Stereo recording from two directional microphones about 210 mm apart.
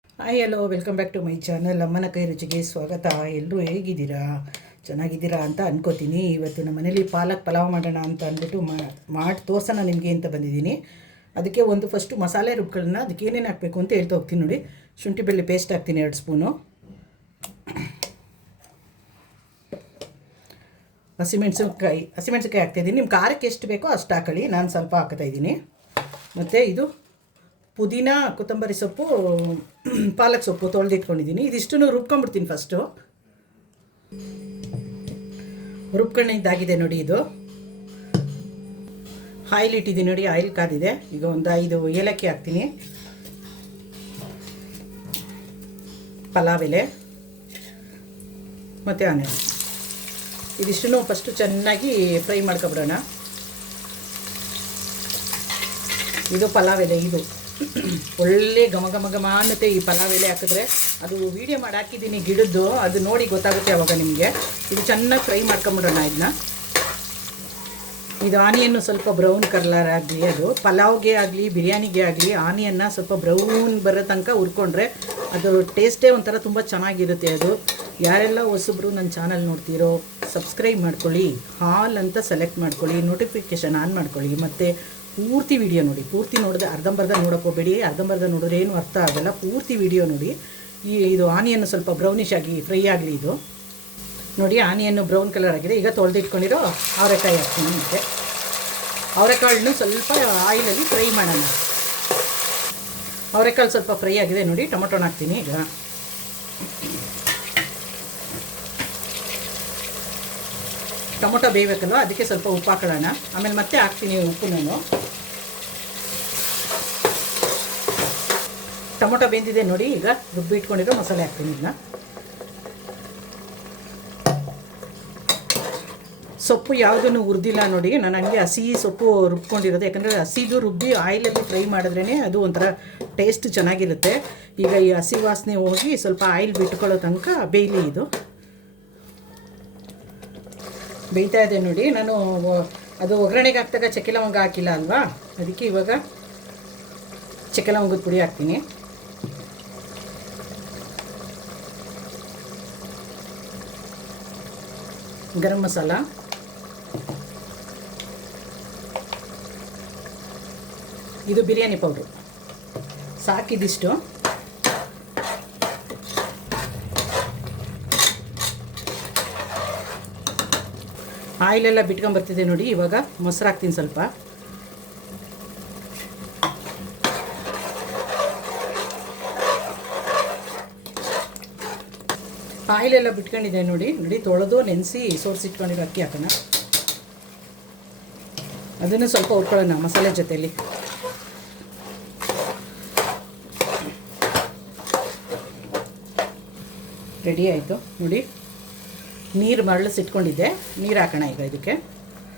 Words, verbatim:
Hi hello welcome back to my channel ಅಮ್ಮನ ಕೈ ರುಚಿಗೆ ಸ್ವಾಗತ. ಎಲ್ಲರೂ ಹೇಗಿದ್ದೀರಾ? ಚೆನ್ನಾಗಿದ್ದೀರಾ ಅಂತ ಅನ್ಕೋತೀನಿ. ಇವತ್ತು ನಮ್ಮ ಮನೇಲಿ ಪಾಲಕ್ ಪಲಾವ್ ಮಾಡೋಣ ಅಂತ ಅಂದ್ಬಿಟ್ಟು ಮಾಡಿ ತೋರ್ಸೋಣ ನಿಮಗೆ ಅಂತ ಬಂದಿದ್ದೀನಿ. ಅದಕ್ಕೆ ಒಂದು ಫಸ್ಟು ಮಸಾಲೆ ರುಬ್ಗಳನ್ನ ಅದಕ್ಕೆ ಏನೇನು ಹಾಕಬೇಕು ಅಂತ ಹೇಳ್ತಾ ಹೋಗ್ತೀನಿ ನೋಡಿ. ಶುಂಠಿ ಬೆಳ್ಳುಳ್ಳಿ ಪೇಸ್ಟ್ ಹಾಕ್ತೀನಿ ಎರಡು ಸ್ಪೂನು, ಹಸಿಮೆಣಸಿನ್ಕಾಯಿ ಹಸಿಮೆಣಸಿನ್ಕಾಯಿ ಹಾಕ್ತಾಯಿದ್ದೀನಿ. ನಿಮ್ಮ ಖಾರಕ್ಕೆ ಎಷ್ಟು ಬೇಕೋ ಅಷ್ಟು ಹಾಕೊಳ್ಳಿ, ನಾನು ಸ್ವಲ್ಪ ಹಾಕ್ತಾಯಿದ್ದೀನಿ. ಮತ್ತು ಇದು ಪುದೀನ, ಕೊತ್ತಂಬರಿ ಸೊಪ್ಪು, ಪಾಲಕ್ ಸೊಪ್ಪು ತೊಳೆದಿಟ್ಕೊಂಡಿದ್ದೀನಿ. ಇದಿಷ್ಟು ರುಬ್ಕೊಂಡ್ಬಿಡ್ತೀನಿ. ಫಸ್ಟು ರುಬ್ಕೊಂಡಿದ್ದಾಗಿದೆ ನೋಡಿ. ಇದು ಆಯಿಲ್ ಇಟ್ಟಿದ್ದೀನಿ ನೋಡಿ, ಆಯಿಲ್ ಕಾದಿದೆ. ಈಗ ಒಂದು ಐದು ಏಲಕ್ಕಿ ಹಾಕ್ತೀನಿ, ಪಲಾವ್ ಎಲೆ ಮತ್ತು ಆನಿಯನ್. ಇದಿಷ್ಟು ಫಸ್ಟು ಚೆನ್ನಾಗಿ ಫ್ರೈ ಮಾಡ್ಕೊಬಿಡೋಣ. ಇದು ಪಲಾವ್ ಎಲೆ, ಇದು ಒಳ್ಳೆ ಘಮ ಘಮ ಘಮ ಅನ್ನತ್ತೆ. ಈ ಪಲಾವ್ ಎಲೆ ಹಾಕಿದ್ರೆ ಅದು ವೀಡಿಯೋ ಮಾಡಿ ಹಾಕಿದ್ದೀನಿ ಗಿಡದ್ದು, ಅದು ನೋಡಿ ಗೊತ್ತಾಗುತ್ತೆ ಅವಾಗ ನಿಮಗೆ. ಇದು ಚೆನ್ನಾಗಿ ಫ್ರೈ ಮಾಡ್ಕೊಂಬಿಡೋಣ ಇದನ್ನ. ಇದು ಆನಿಯನ್ನು ಸ್ವಲ್ಪ ಬ್ರೌನ್ ಕಲರ್ ಆಗಲಿ, ಅದು ಪಲಾವ್ಗೆ ಆಗಲಿ ಬಿರಿಯಾನಿಗೆ ಆಗಲಿ ಆನಿಯನ್ನ ಸ್ವಲ್ಪ ಬ್ರೌನ್ ಬರೋ ತನಕ ಹುರ್ಕೊಂಡ್ರೆ ಅದು ಟೇಸ್ಟೇ ಒಂಥರ ತುಂಬ ಚೆನ್ನಾಗಿರುತ್ತೆ. ಅದು ಯಾರೆಲ್ಲ ಹೊಸಬ್ರು ನನ್ನ ಚಾನಲ್ ನೋಡ್ತೀರೋ ಸಬ್ಸ್ಕ್ರೈಬ್ ಮಾಡ್ಕೊಳ್ಳಿ, ಹಾಲ್ ಅಂತ ಸೆಲೆಕ್ಟ್ ಮಾಡ್ಕೊಳ್ಳಿ, ನೋಟಿಫಿಕೇಷನ್ ಆನ್ ಮಾಡ್ಕೊಳ್ಳಿ, ಮತ್ತು ಪೂರ್ತಿ ವಿಡಿಯೋ ನೋಡಿ. ಪೂರ್ತಿ ನೋಡಿದ್ರೆ ಅರ್ಧಂಬರ್ಧ ನೋಡೋಕ್ಕೋಗ್ಬೇಡಿ, ಅರ್ಧಂಬರ್ಧ ನೋಡಿದ್ರೆ ಏನು ಅರ್ಥ ಆಗಲ್ಲ. ಪೂರ್ತಿ ವಿಡಿಯೋ ನೋಡಿ. ಈ ಇದು ಆನಿಯನ್ನು ಸ್ವಲ್ಪ ಬ್ರೌನಿಶ್ ಆಗಿ ಫ್ರೈ ಆಗಲಿ. ಇದು ನೋಡಿ, ಆನಿಯನ್ನು ಬ್ರೌನ್ ಕಲರ್ ಆಗಿದೆ. ಈಗ ತೊಳೆದಿಟ್ಕೊಂಡಿರೋ ಅವರೆಕಾಯಿ ಹಾಕ್ತೀನಿ. ಮತ್ತು ಅವರೆಕಾಳನ್ನು ಸ್ವಲ್ಪ ಆಯಿಲಲ್ಲಿ ಫ್ರೈ ಮಾಡೋಣ. ಅವರೆಕಾಳು ಸ್ವಲ್ಪ ಫ್ರೈ ಆಗಿದೆ ನೋಡಿ. ಟೊಮೊಟೊನ ಹಾಕ್ತೀನಿ. ಈಗ ಟೊಮೊಟೊ ಬೇಯಬೇಕಲ್ವ, ಅದಕ್ಕೆ ಸ್ವಲ್ಪ ಉಪ್ಪು ಹಾಕೊಳ್ಳೋಣ. ಆಮೇಲೆ ಮತ್ತೆ ಹಾಕ್ತೀನಿ ಉಪ್ಪು. ನಾನು ಟೊಮೊಟೊ ಬೆಂದಿದೆ ನೋಡಿ. ಈಗ ರುಬ್ಬಿ ಇಟ್ಕೊಂಡಿರೋ ಮಸಾಲೆ ಹಾಕ್ತೀನಿ. ಇದನ್ನ ಸೊಪ್ಪು ಯಾವುದನ್ನು ಹುರಿದಿಲ್ಲ ನೋಡಿ. ನಾನು ಹಂಗೆ ಹಸಿ ಸೊಪ್ಪು ರುಬ್ಕೊಂಡಿರೋದು, ಯಾಕಂದರೆ ಹಸಿದು ರುಬ್ಬಿ ಆಯಿಲಲ್ಲಿ ಫ್ರೈ ಮಾಡಿದ್ರೇ ಅದು ಒಂಥರ ಟೇಸ್ಟ್ ಚೆನ್ನಾಗಿರುತ್ತೆ. ಈಗ ಈ ಹಸಿ ವಾಸನೆ ಹೋಗಿ ಸ್ವಲ್ಪ ಆಯಿಲ್ ಬಿಟ್ಕೊಳ್ಳೋ ತನಕ ಬೇಯಲಿ. ಇದು ಬೇಯ್ತಾ ಇದೆ ನೋಡಿ. ನಾನು ಅದು ಒಗ್ಗರಣೆಗೆ ಹಾಕಿದಾಗ ಚಕ್ಕೆ ಲವಂಗ ಹಾಕಿಲ್ಲ ಅಲ್ವಾ, ಅದಕ್ಕೆ ಇವಾಗ ಚಕ್ಕೆ ಲವಂಗದ ಪುಡಿ ಹಾಕ್ತೀನಿ. ಗರಂ ಮಸಾಲ, ಇದು ಬಿರಿಯಾನಿ ಪೌಡ್ರು, ಸಾಕಿದಿಷ್ಟು. ಆಯಿಲೆಲ್ಲ ಬಿಟ್ಕೊಂಬರ್ತಿದೆ ನೋಡಿ. ಇವಾಗ ಮೊಸರು ಹಾಕ್ತೀನಿ ಸ್ವಲ್ಪ. ಆಯಿಲೆಲ್ಲ ಬಿಟ್ಕೊಂಡಿದೆ ನೋಡಿ. ನೋಡಿ ತೊಳೆದು ನೆನೆಸಿ ಸೋರಿಸಿಟ್ಕೊಂಡಿರೋ ಅಕ್ಕಿ ಹಾಕೋಣ. ಅದನ್ನು ಸ್ವಲ್ಪ ಹುರ್ಕೊಳ್ಳೋಣ ಮಸಾಲೆ ಜೊತೆಯಲ್ಲಿ. ರೆಡಿ ಆಯಿತು ನೋಡಿ. ನೀರು ಮರಳಿಸಿಟ್ಕೊಂಡಿದ್ದೆ, ನೀರು ಹಾಕೋಣ ಈಗ ಇದಕ್ಕೆ.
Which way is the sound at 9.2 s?
50° right (ahead or behind).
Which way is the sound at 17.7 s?
50° right (ahead or behind).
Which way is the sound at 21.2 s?
55° right (ahead or behind).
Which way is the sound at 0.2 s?
50° right (ahead or behind).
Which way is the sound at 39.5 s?
55° right (ahead or behind).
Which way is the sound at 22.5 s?
55° right (ahead or behind).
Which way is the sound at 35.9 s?
55° right (ahead or behind).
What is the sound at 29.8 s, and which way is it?
Speech, 50° right (ahead or behind).